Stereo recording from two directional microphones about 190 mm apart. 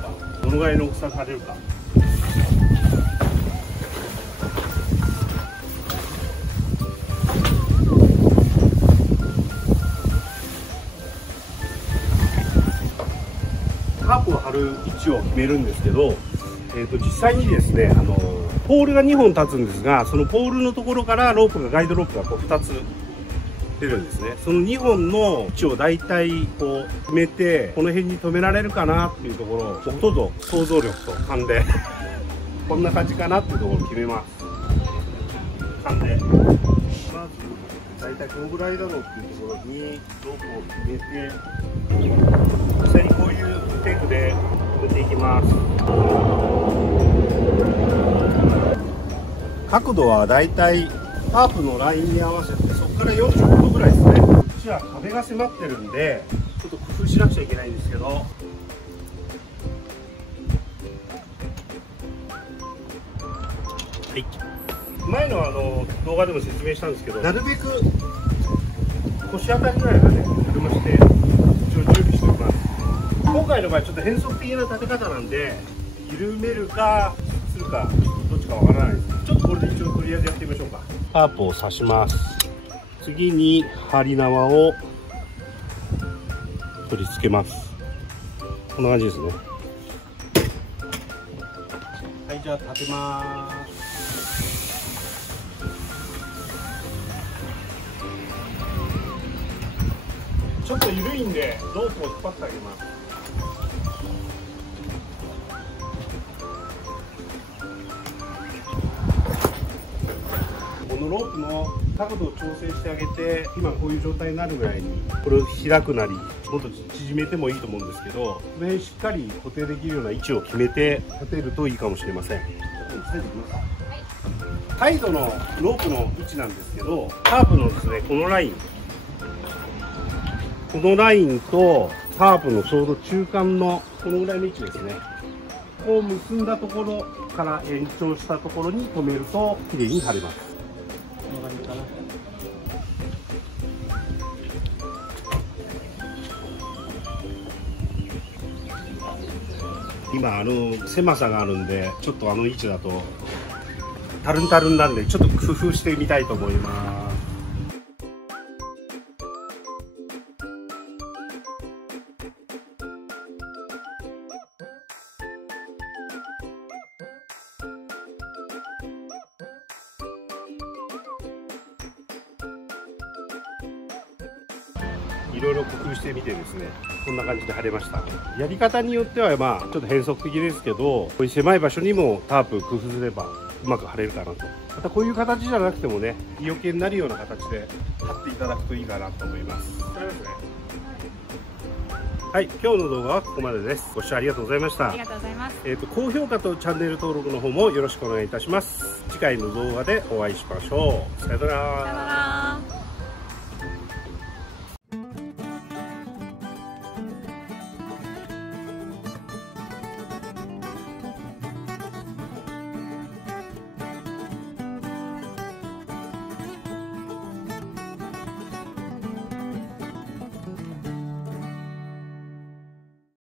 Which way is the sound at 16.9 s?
Centre (ahead or behind).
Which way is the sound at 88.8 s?
35° left (ahead or behind).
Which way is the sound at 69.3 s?
10° left (ahead or behind).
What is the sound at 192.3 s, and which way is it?
Speech, 5° left (ahead or behind).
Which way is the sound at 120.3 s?
5° left (ahead or behind).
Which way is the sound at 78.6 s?
5° left (ahead or behind).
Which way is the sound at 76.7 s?
10° left (ahead or behind).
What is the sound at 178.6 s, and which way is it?
Speech, 5° right (ahead or behind).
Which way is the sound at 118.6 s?
5° left (ahead or behind).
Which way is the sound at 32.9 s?
10° left (ahead or behind).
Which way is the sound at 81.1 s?
30° left (ahead or behind).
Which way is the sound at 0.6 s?
Centre (ahead or behind).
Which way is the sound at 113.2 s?
10° left (ahead or behind).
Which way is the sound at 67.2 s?
15° left (ahead or behind).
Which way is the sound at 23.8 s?
Centre (ahead or behind).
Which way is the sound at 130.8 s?
Centre (ahead or behind).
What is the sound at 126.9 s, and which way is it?
Speech, centre (ahead or behind).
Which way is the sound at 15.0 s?
5° right (ahead or behind).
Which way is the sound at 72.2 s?
5° right (ahead or behind).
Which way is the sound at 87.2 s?
35° left (ahead or behind).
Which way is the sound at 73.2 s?
Centre (ahead or behind).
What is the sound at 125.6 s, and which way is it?
Speech, 15° right (ahead or behind).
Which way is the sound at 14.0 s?
10° right (ahead or behind).